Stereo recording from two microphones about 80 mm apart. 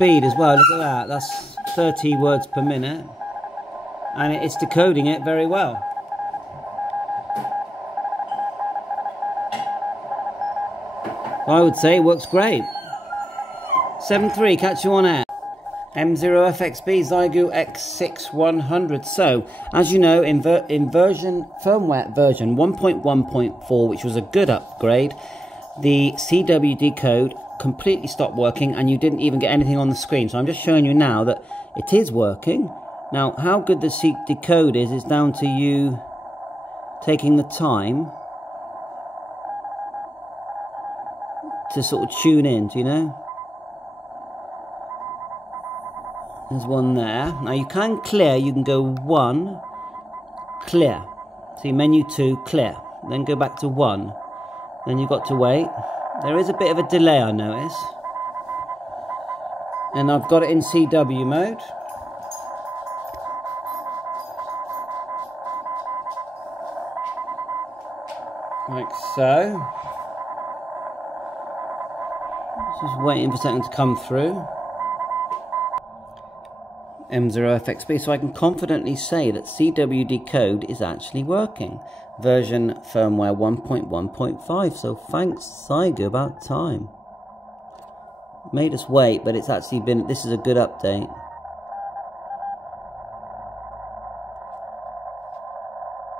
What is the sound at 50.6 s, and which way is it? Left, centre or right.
Speech, centre.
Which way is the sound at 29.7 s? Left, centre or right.
Centre.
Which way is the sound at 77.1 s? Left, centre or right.
Centre.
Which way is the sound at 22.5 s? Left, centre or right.
Centre.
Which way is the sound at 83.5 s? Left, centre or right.
Left.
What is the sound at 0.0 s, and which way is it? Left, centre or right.
Speech, centre.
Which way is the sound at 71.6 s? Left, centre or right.
Centre.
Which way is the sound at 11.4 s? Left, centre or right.
Centre.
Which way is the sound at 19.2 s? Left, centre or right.
Left.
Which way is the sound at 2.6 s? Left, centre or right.
Centre.